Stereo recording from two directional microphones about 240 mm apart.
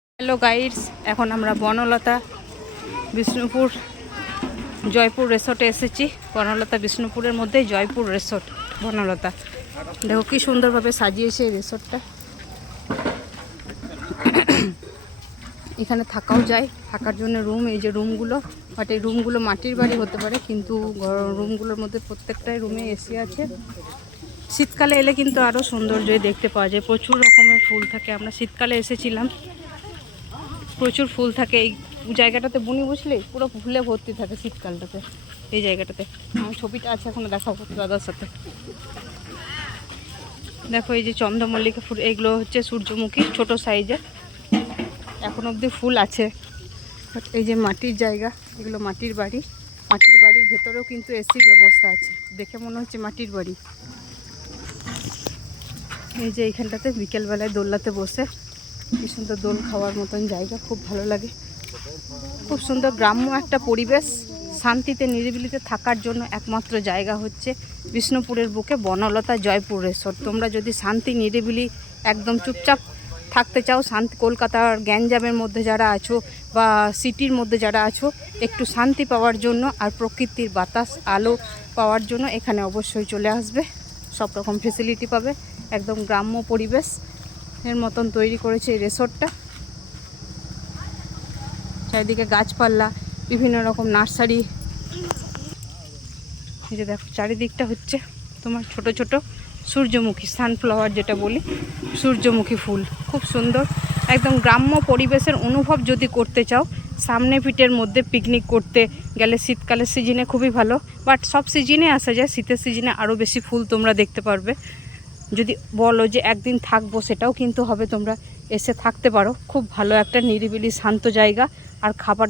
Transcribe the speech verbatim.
Hello guides, এখন আমরা বনলতা বিষ্ণুপুর জয়পুর রিসোর্টে এসেছি। বনলতা বিষ্ণুপুরের মধ্যে জয়পুর রিসোর্ট বনলতা। দেখো কি সুন্দরভাবে সাজিয়েছে এই রিসোর্টটা। এখানে থাকাও যায়, থাকার জন্য রুম, এই যে রুমগুলো, বাট এই রুমগুলো মাটির বাড়ি হতে পারে, কিন্তু রুমগুলোর মধ্যে প্রত্যেকটাই রুমে এসি আছে। শীতকালে এলে কিন্তু আরও সৌন্দর্যই দেখতে পাওয়া যায়, প্রচুর রকমের ফুল থাকে। আমরা শীতকালে এসেছিলাম, প্রচুর ফুল থাকে এই জায়গাটাতে। বুনি বুঝলি পুরো ফুলে ভর্তি থাকে শীতকালটাতে এই জায়গাটাতে। আমার ছবিটা আছে, এখনো দেখাবো দাদার সাথে। দেখো এই যে চন্দ্রমল্লিকা ফুল, এইগুলো হচ্ছে সূর্যমুখী ছোট সাইজের, এখন অবধি ফুল আছে। বাট এই যে মাটির জায়গা, এগুলো মাটির বাড়ি। মাটির বাড়ির ভেতরেও কিন্তু এসির ব্যবস্থা আছে, দেখে মনে হচ্ছে মাটির বাড়ি। এই যে এইখানটাতে বিকেলবেলায় দোলনাতে বসে কি সুন্দর দোল খাওয়ার মতন জায়গা, খুব ভালো লাগে। খুব সুন্দর গ্রাম্য একটা পরিবেশ, শান্তিতে নিরিবিলিতে থাকার জন্য একমাত্র জায়গা হচ্ছে বিষ্ণুপুরের বুকে বনলতা জয়পুর রিসোর্ট। তোমরা যদি শান্তি নিরিবিলি একদম চুপচাপ থাকতে চাও, শান্তি কলকাতার গ্যাঞ্জামের মধ্যে যারা আছো বা সিটির মধ্যে যারা আছো, একটু শান্তি পাওয়ার জন্য আর প্রকৃতির বাতাস আলো পাওয়ার জন্য এখানে অবশ্যই চলে আসবে। সব রকম ফেসিলিটি পাবে, একদম গ্রাম্য পরিবেশ এর মতন তৈরি করেছে এই রিসোর্টটা। চারিদিকে গাছপালা, বিভিন্ন রকম নার্সারি। এই যে দেখো চারিদিকটা হচ্ছে তোমার ছোট ছোট সূর্যমুখী, সানফ্লাওয়ার যেটা বলি, সূর্যমুখী ফুল, খুব সুন্দর। একদম গ্রাম্য পরিবেশের অনুভব যদি করতে চাও, সামনে পিঠের মধ্যে পিকনিক করতে গেলে শীতকালের সিজনে খুবই ভালো। বাট সব সিজনে আসা যায়, শীতের সিজনে আরও বেশি ফুল তোমরা দেখতে পারবে। যদি বলো যে একদিন থাকবো, সেটাও কিন্তু হবে, তোমরা এসে থাকতে পারো। খুব ভালো একটা নিরিবিলি শান্ত জায়গা, আর খাবার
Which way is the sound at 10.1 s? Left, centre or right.
Centre.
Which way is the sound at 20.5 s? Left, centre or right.
Centre.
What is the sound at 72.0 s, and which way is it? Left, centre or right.
Speech, centre.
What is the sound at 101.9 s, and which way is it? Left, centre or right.
Speech, centre.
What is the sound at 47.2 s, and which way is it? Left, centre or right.
Speech, centre.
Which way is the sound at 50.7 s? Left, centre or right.
Centre.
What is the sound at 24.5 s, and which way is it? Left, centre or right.
Speech, centre.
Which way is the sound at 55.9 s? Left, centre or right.
Centre.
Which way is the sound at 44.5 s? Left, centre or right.
Centre.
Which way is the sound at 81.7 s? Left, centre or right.
Centre.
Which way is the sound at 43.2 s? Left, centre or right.
Centre.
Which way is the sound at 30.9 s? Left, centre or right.
Left.